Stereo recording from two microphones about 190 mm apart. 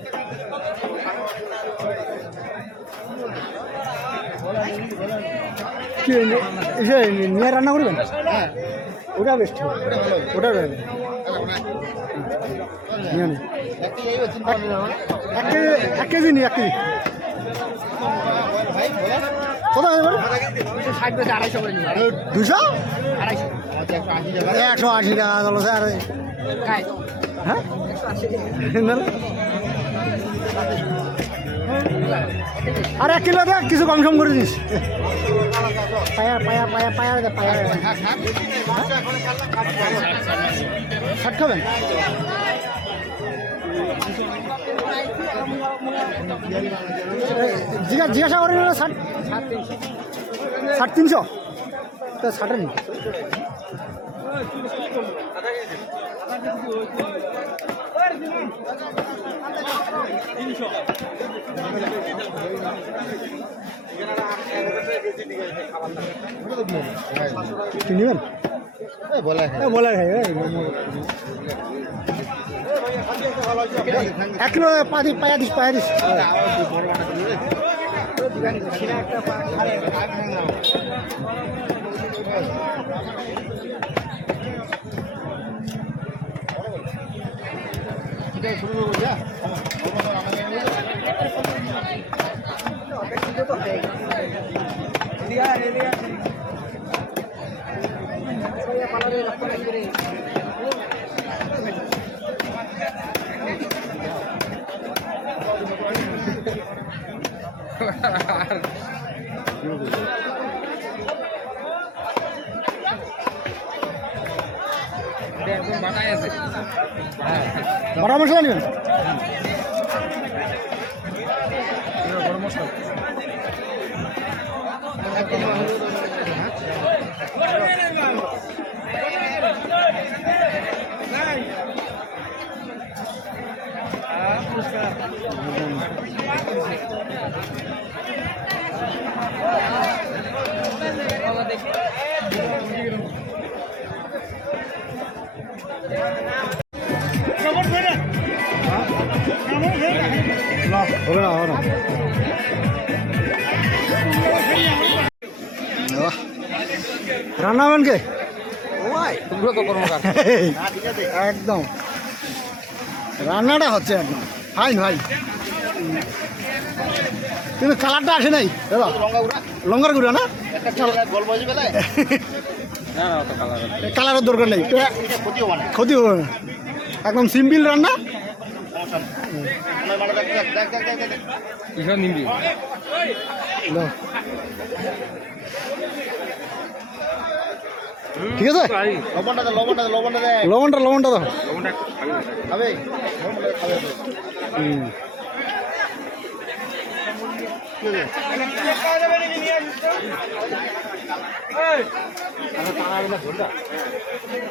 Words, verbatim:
নিয়ে রান্না করবেন? হ্যাঁ, ওটা বেস্ট, ওটা নিয়ে নি এক কেজি নি এক কেজি দুশো একশো আশি টাকা চলো স্যার। হ্যাঁ আর এক কিলো দেখ কিছু কম সম করে দিস। পায়া পায়া পায়া পায়া পায়া ষাট খাবেন? জিজ্ঞাসা করে ষাট ষাট তিনশো তা ষাটের নি নিবেন বলা এক কিলো পাতি পায়া দিস পায়া দিস বড় মশলা নেবেন? হবে না হবে না রান্না হবেন কে? একদম রান্নাটা হচ্ছে একদম হাই ভাই, কিন্তু কালারটা আসে নাই দাদা। লঙ্কার গুঁড়া না কালারের দরকার নেই, ক্ষতি হবে না, একদম সিম্পল রান্না। ঠিক আছে লবণটা লবণটা লবণটা লবণটা লবণটা দাও খাবে হুম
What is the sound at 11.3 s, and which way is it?
Chatter, 60° right (ahead or behind).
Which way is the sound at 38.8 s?
25° right (ahead or behind).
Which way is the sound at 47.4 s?
20° right (ahead or behind).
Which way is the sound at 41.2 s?
25° right (ahead or behind).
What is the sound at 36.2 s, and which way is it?
Speech, 20° right (ahead or behind).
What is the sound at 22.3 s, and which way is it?
Speech, 20° right (ahead or behind).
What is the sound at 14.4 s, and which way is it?
Speech, 10° right (ahead or behind).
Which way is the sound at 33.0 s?
10° right (ahead or behind).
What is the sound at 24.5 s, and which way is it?
Speech, 20° right (ahead or behind).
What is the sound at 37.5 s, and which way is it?
Speech, 60° right (ahead or behind).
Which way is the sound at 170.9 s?
30° right (ahead or behind).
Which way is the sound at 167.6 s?
Centre (ahead or behind).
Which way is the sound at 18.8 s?
35° right (ahead or behind).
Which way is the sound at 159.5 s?
Centre (ahead or behind).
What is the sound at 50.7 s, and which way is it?
Speech, 15° right (ahead or behind).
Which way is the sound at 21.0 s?
5° left (ahead or behind).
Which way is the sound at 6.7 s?
10° right (ahead or behind).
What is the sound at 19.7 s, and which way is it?
Speech, 25° right (ahead or behind).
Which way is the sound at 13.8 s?
30° right (ahead or behind).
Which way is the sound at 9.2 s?
20° right (ahead or behind).